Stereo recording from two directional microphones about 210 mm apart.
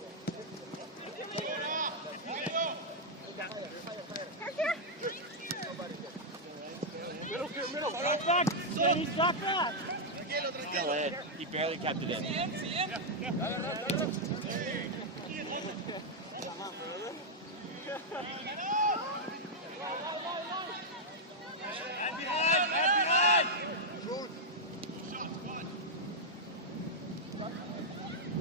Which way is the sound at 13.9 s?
30° left (ahead or behind).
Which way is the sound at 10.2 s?
45° right (ahead or behind).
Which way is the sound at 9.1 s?
20° left (ahead or behind).